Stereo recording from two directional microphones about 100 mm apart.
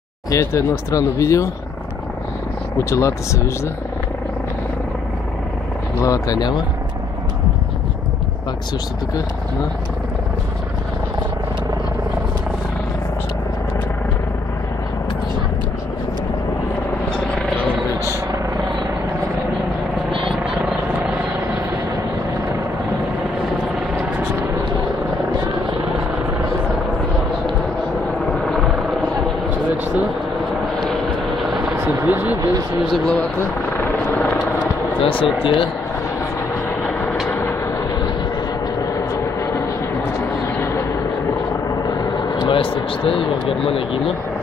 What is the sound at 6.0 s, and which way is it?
Speech, 35° left (ahead or behind).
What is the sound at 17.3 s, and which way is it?
Helicopter, centre (ahead or behind).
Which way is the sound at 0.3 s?
30° left (ahead or behind).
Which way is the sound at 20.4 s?
5° right (ahead or behind).